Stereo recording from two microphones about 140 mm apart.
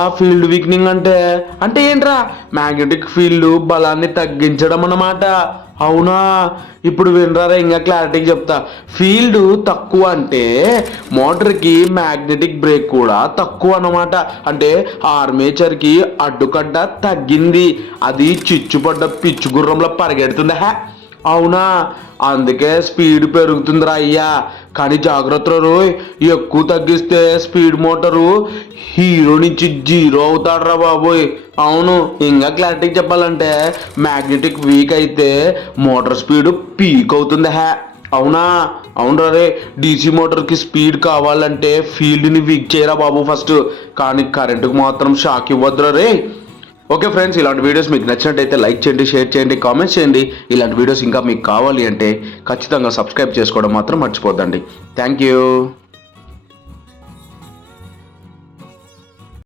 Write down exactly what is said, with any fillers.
ఆ field weakening అంటే అంటే ఏంట్రా? మ్యాగ్నెటిక్ ఫీల్డ్ బలాన్ని తగ్గించడం అన్నమాట. అవునా? ఇప్పుడు వినరా, ఇంకా క్లారిటీగా చెప్తా. ఫీల్డ్ తక్కువ అంటే మోటార్కి మ్యాగ్నెటిక్ బ్రేక్ కూడా తక్కువ అన్నమాట. అంటే ఆర్మేచర్కి అడ్డుకట్ట తగ్గింది, అది చిచ్చుపడ్డ పిచ్చు గుర్రంలో పరిగెడుతుంది. హే అవునా? అందుకే స్పీడ్ పెరుగుతుందిరా అయ్యా. కానీ జాగ్రత్త రోయ్, ఎక్కువ తగ్గిస్తే స్పీడ్ మోటారు హీరో నుంచి జీరో అవుతాడురా బాబోయ్. అవును, ఇంకా క్లారిటీగా చెప్పాలంటే మ్యాగ్నెటిక్ వీక్ అయితే మోటార్ స్పీడ్ పీక్ అవుతుంది. హ్యా అవునా? అవునరా రే, డీసీ మోటార్కి స్పీడ్ కావాలంటే ఫీల్డ్ని వీక్ చేయరా బాబు ఫస్ట్. కానీ కరెంటుకు మాత్రం షాక్ ఇవ్వద్దురా రే. ఓకే ఫ్రెండ్స్, ఇలాంటి వీడియోస్ మీకు నచ్చినట్టయితే లైక్ చేయండి, షేర్ చేయండి, కామెంట్స్ చేయండి. ఇలాంటి వీడియోస్ ఇంకా మీకు కావాలి అంటే ఖచ్చితంగా సబ్స్క్రైబ్ చేసుకోవడం మాత్రం మర్చిపోద్దండి. Thank you.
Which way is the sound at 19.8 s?
50° left (ahead or behind).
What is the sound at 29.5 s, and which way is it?
A man's voice, 25° left (ahead or behind).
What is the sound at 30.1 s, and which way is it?
A man's voice, 40° left (ahead or behind).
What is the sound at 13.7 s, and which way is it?
A man's voice, 35° left (ahead or behind).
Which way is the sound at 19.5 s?
40° left (ahead or behind).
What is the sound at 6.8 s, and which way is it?
Speech, 20° left (ahead or behind).